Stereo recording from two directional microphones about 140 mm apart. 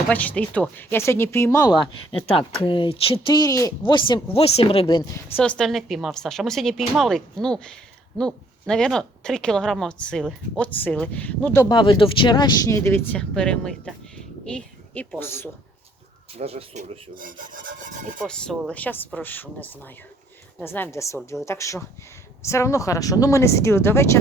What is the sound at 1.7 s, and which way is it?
Speech, 35° left (ahead or behind).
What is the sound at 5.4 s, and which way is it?
A woman's voice, 5° left (ahead or behind).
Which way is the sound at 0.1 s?
10° left (ahead or behind).